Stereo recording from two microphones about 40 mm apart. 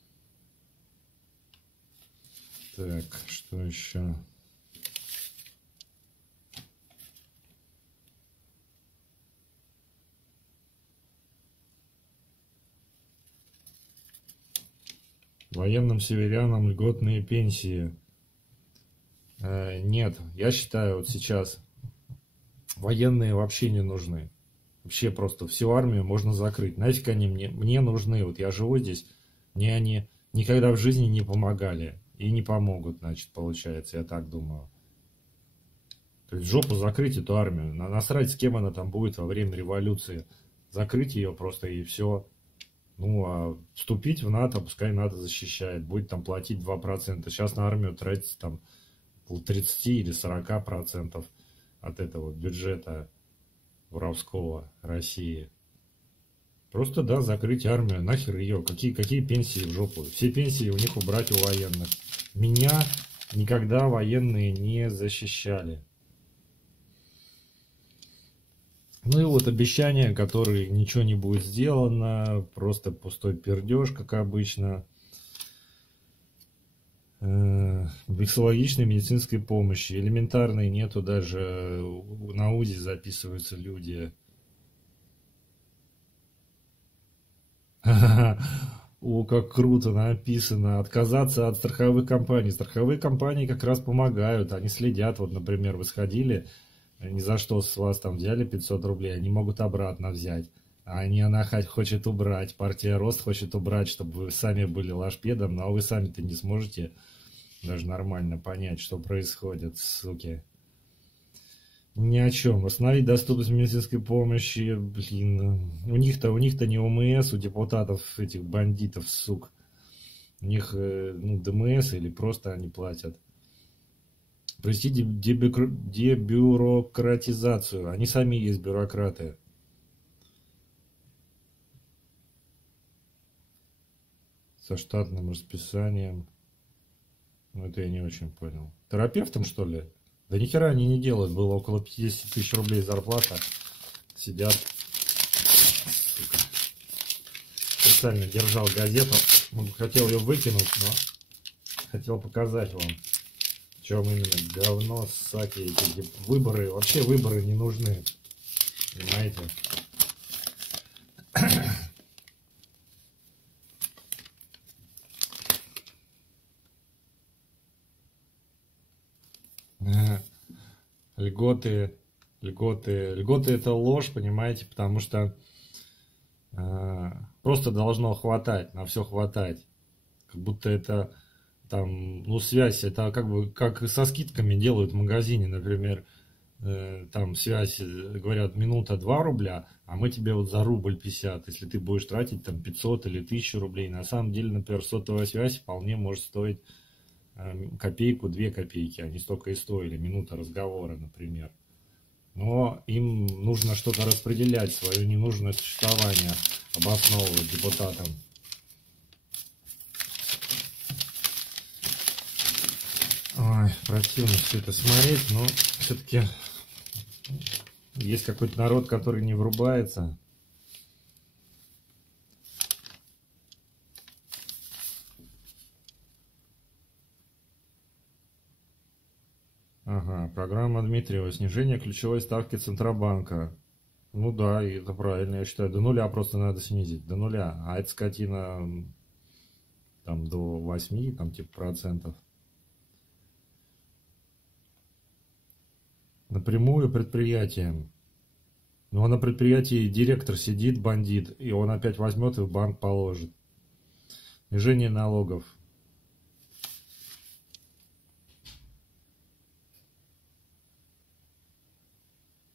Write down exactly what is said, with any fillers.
Так, что еще? Военным северянам льготные пенсии. Э, нет, я считаю, вот сейчас военные вообще не нужны. Вообще просто всю армию можно закрыть. Нафиг они мне, мне нужны. Вот я живу здесь, мне они никогда в жизни не помогали. И не помогут, значит, получается, я так думаю. То есть в жопу закрыть эту армию. Насрать, с кем она там будет во время революции. Закрыть ее просто и все. Ну, а вступить в НАТО, пускай НАТО защищает. Будет там платить два процента. Сейчас на армию тратится там тридцать или сорок процентов от этого бюджета воровского России. Просто, да, закрыть армию. Нахер ее. Какие, какие пенсии в жопу? Все пенсии у них убрать у военных. Меня никогда военные не защищали. Ну и вот обещания, которые ничего не будет сделано, просто пустой пердеж, как обычно. Вексологичной медицинской помощи. Элементарной нету, даже на УЗИ записываются люди. О, как круто написано. Отказаться от страховых компаний. Страховые компании как раз помогают. Они следят. Вот, например, вы сходили, ни за что с вас там взяли пятьсот рублей, они могут обратно взять. А они, она хочет убрать. Партия Рост хочет убрать, чтобы вы сами были лошпедом, но вы сами-то не сможете даже нормально понять, что происходит, суки. Ни о чем. Восстановить доступность медицинской помощи. Блин. У них-то у них-то не ОМС, у депутатов этих бандитов, сук. У них ну, ДМС или просто они платят. Провести дебюрократизацию. Они сами есть бюрократы. Со штатным расписанием. Ну, это я не очень понял. Терапевтом, что ли? Да ни хера они не делают. Было около пятьдесят тысяч рублей зарплата. Сидят. Сука. Специально держал газету. Хотел ее выкинуть, но хотел показать вам. В чем именно говно, саки, эти выборы. Вообще выборы не нужны. Понимаете? Льготы, льготы, льготы это ложь, понимаете, потому что э, просто должно хватать, на все хватать. Как будто это там, ну, связь, это как бы, как со скидками делают в магазине, например, э, там связь, говорят, минута два рубля, а мы тебе вот за рубль пятьдесят, если ты будешь тратить там пятьсот или тысячу рублей. На самом деле, например, сотовая связь вполне может стоить копейку, две копейки, они столько и стоили, минута разговора, например. Но им нужно что-то распределять, свое ненужное существование, обосновывать депутатам. Ой, противно все это смотреть, но все-таки есть какой-то народ, который не врубается. Ага, программа Дмитриева. Снижение ключевой ставки Центробанка. Ну да, и это правильно, я считаю. До нуля просто надо снизить. До нуля. А эта скотина там до восьми, там типа процентов. Напрямую предприятием. Ну а на предприятии директор сидит, бандит, и он опять возьмет и в банк положит. Снижение налогов.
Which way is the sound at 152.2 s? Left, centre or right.
Right.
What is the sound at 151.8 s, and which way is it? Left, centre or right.
Shuffling cards, right.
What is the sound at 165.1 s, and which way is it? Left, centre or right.
Crumpling, right.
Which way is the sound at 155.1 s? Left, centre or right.
Right.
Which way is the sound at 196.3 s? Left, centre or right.
Centre.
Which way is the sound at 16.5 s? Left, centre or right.
Centre.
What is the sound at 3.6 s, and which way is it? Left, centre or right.
Speech, left.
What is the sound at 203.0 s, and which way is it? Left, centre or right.
Speech, right.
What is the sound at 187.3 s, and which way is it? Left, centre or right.
Speech, right.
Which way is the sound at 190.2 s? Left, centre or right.
Right.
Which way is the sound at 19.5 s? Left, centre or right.
Right.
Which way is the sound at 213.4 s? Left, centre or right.
Right.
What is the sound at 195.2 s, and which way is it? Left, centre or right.
Speech, right.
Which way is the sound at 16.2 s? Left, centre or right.
Centre.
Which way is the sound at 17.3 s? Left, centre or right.
Left.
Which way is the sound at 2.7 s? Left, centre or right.
Right.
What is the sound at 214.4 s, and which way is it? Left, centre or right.
Speech, right.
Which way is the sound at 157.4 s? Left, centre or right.
Right.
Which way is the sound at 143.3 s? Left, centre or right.
Right.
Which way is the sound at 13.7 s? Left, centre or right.
Left.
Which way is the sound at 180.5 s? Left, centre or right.
Right.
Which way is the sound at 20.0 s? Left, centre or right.
Right.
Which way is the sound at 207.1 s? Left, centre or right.
Right.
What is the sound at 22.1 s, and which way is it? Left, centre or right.
Heart sounds, right.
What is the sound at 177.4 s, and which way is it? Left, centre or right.
Speech, right.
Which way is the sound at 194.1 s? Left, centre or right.
Centre.